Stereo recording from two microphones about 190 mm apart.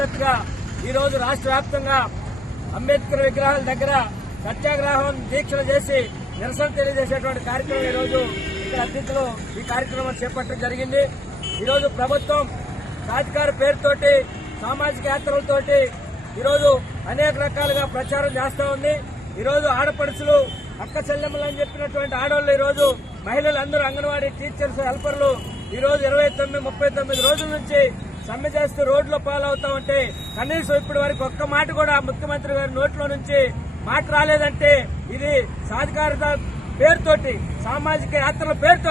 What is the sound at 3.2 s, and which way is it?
Speech, 20° left (ahead or behind).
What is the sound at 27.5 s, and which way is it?
Speech, 15° left (ahead or behind).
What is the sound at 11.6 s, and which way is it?
Speech, 15° left (ahead or behind).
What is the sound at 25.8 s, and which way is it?
Speech, 15° left (ahead or behind).